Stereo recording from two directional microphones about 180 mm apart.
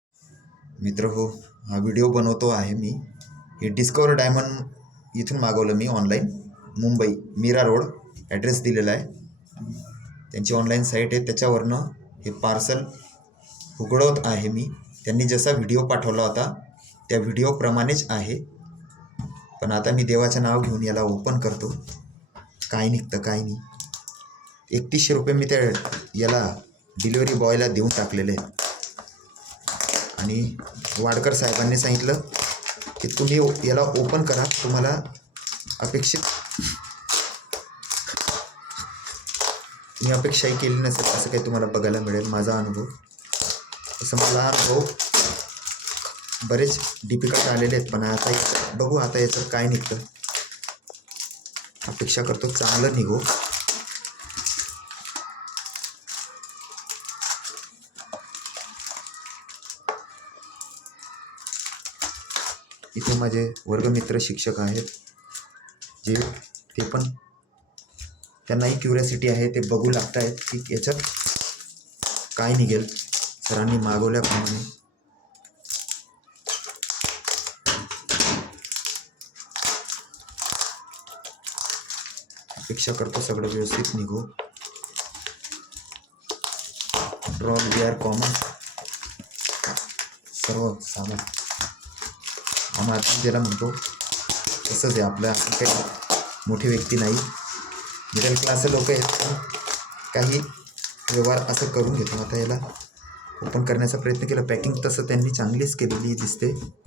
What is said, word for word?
मित्र हो, हा व्हिडिओ बनवतो आहे मी. हे डिस्कवर डायमंड इथून मागवलं मी online, Mumbai Mira road address दिलेला आहे. त्यांची ऑनलाईन साईट आहे, त्याच्यावरनं हे पार्सल उघडवत आहे मी. त्यांनी जसा व्हिडिओ पाठवला होता त्या व्हिडिओप्रमाणेच आहे. पण आता मी देवाचं नाव घेऊन याला ओपन करतो. काय निघतं काय नाही. एकतीसशे रुपये मी त्या याला डिलिव्हरी बॉयला देऊन टाकलेले आहेत. आणि वाडकर साहेबांनी सांगितलं की तुम्ही याला ओपन करा, तुम्हाला अपेक्षित मी अपेक्षाही केली नसेल असं काही तुम्हाला बघायला मिळेल. माझा अनुभव तसं मला अनुभव बरेच डिफिकल्ट आलेले आहेत. पण आता बघू आता याचं काय निघतं. अपेक्षा करतो चांगलं निघो. इथे माझे वर्गमित्र शिक्षक आहेत जे ते पण त्यांनाही क्युरियोसिटी आहे, ते बघू लागत आहेत की याच्यात काय निघेल सरांनी मागवल्याप्रमाणे. अपेक्षा करतो सगळं व्यवस्थित निघो. ड्रॉप वी आर कॉमन सर्व सामान आम्हा आपण ज्याला म्हणतो तसंच आहे आपलं. आपण काही मोठी व्यक्ती नाही, मिडल क्लास लोक आहेत, पण काही व्यवहार असं करून घेतो. आता याला ओपन करण्याचा प्रयत्न केला. पॅकिंग तसं त्यांनी चांगलीच केलेली दिसते.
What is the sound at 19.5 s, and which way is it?
Speech, 45° right (ahead or behind).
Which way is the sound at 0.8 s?
50° right (ahead or behind).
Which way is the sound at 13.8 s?
50° right (ahead or behind).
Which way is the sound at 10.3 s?
45° right (ahead or behind).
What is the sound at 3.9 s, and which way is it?
Speech, 50° right (ahead or behind).